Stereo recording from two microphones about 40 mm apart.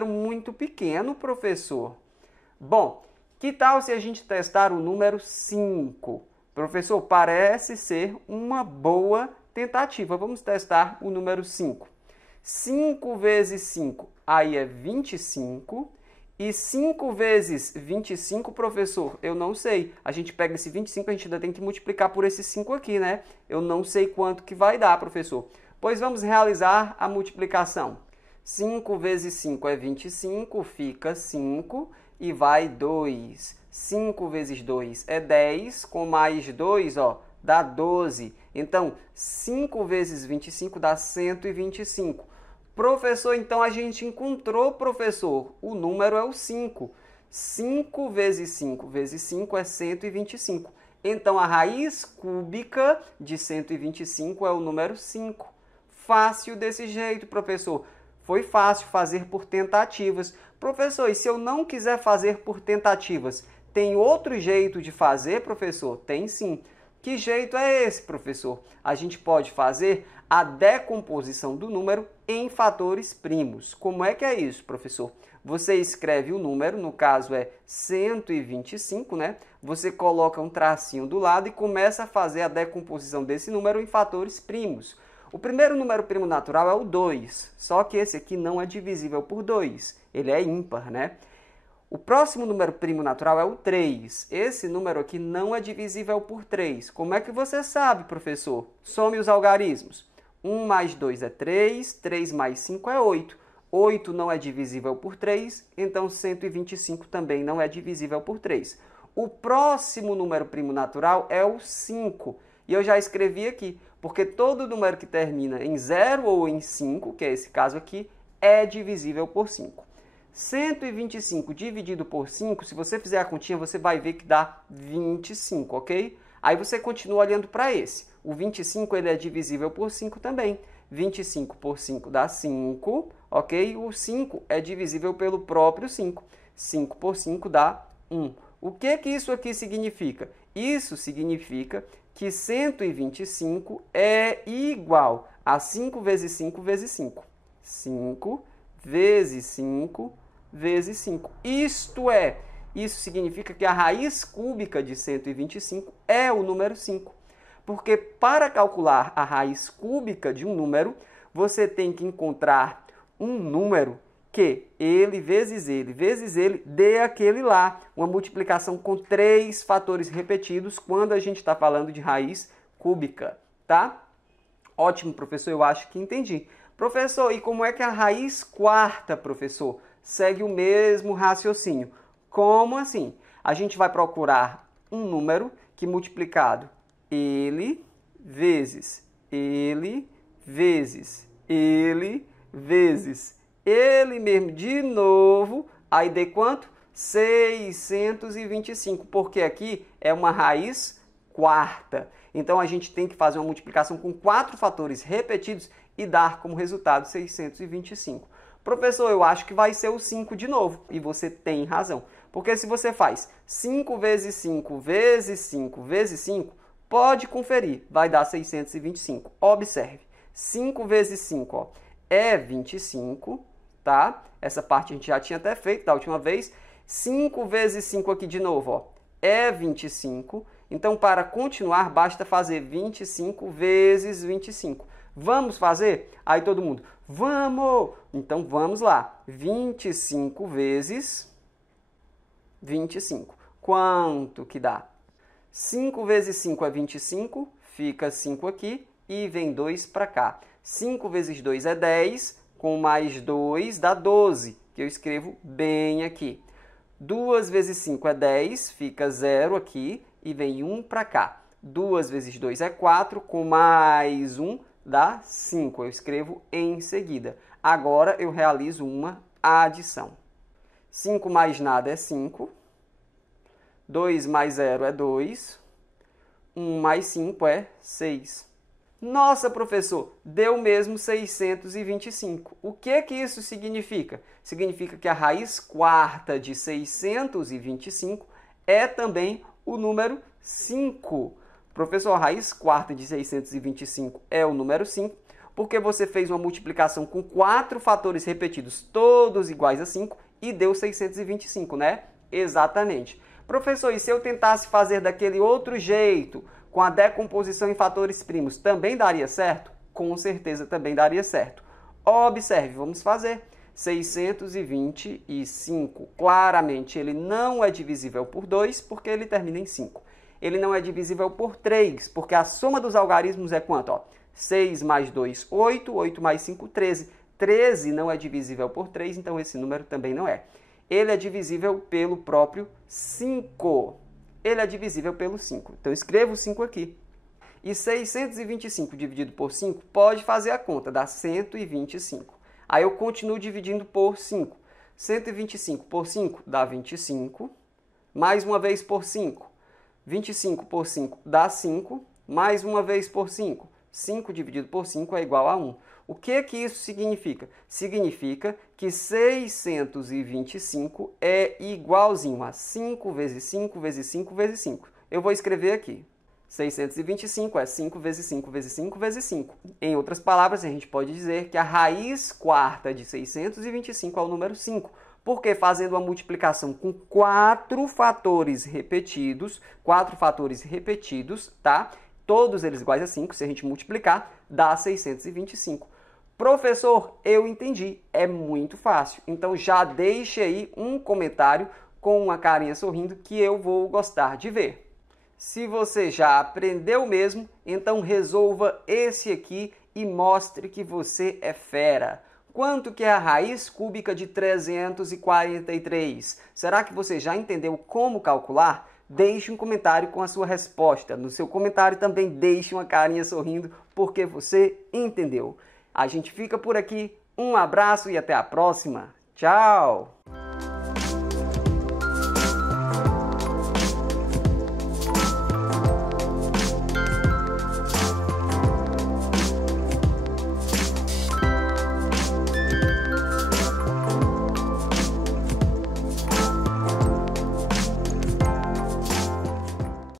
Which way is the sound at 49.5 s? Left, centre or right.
Left.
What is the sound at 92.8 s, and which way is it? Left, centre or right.
Speech, left.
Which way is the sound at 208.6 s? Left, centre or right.
Left.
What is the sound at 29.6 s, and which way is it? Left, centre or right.
Speech, left.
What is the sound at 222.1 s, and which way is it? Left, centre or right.
Speech, left.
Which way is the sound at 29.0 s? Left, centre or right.
Left.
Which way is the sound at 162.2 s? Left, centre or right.
Left.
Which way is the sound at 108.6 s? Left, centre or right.
Left.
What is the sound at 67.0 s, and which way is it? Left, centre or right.
Speech, left.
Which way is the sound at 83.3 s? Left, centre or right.
Left.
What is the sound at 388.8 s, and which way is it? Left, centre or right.
Speech, left.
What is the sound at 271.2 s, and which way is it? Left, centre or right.
Speech, left.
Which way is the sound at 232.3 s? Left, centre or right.
Left.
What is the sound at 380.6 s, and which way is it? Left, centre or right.
Speech, left.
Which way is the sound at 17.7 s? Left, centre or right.
Left.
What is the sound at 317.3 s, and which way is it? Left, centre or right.
A woman's voice, left.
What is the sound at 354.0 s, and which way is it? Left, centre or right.
Speech, left.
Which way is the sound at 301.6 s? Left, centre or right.
Left.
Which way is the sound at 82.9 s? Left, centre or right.
Centre.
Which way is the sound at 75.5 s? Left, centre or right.
Left.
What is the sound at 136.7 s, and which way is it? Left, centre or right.
A woman's voice, left.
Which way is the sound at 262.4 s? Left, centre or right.
Left.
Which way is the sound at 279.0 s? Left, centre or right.
Left.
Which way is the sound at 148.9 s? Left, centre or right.
Left.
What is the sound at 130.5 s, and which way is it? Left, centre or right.
A woman's voice, left.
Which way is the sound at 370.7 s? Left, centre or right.
Left.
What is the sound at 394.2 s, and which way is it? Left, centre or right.
Speech, left.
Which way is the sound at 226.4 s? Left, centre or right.
Left.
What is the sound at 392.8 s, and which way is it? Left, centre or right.
Speech, left.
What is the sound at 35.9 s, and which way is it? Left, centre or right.
Speech, left.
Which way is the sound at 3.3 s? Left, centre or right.
Left.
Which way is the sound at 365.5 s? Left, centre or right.
Left.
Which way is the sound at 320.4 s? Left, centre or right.
Left.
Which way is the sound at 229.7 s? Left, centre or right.
Left.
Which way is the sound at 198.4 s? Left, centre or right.
Left.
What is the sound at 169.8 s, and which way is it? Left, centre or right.
A man's voice, left.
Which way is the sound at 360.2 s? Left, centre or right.
Left.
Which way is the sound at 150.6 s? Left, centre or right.
Left.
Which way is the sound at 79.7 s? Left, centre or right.
Left.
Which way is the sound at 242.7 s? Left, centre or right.
Left.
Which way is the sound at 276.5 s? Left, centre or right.
Left.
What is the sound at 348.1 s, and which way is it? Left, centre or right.
Speech, left.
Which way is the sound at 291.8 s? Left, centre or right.
Left.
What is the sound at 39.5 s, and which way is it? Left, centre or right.
Speech, left.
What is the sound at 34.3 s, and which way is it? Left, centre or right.
Speech, left.